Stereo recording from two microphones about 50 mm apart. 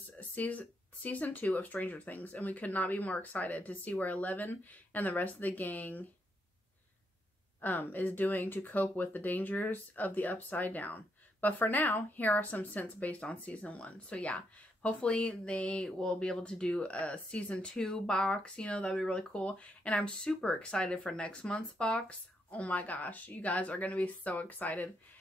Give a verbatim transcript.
season, season two of Stranger Things, and we could not be more excited to see where Eleven and the rest of the gang um, is doing to cope with the dangers of the Upside Down. But for now, here are some scents based on season one. So yeah, hopefully they will be able to do a season two box, you know, that'd be really cool. And I'm super excited for next month's box. Oh my gosh, you guys are going to be so excited.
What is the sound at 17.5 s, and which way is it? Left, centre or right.
Speech, centre.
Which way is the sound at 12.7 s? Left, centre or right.
Left.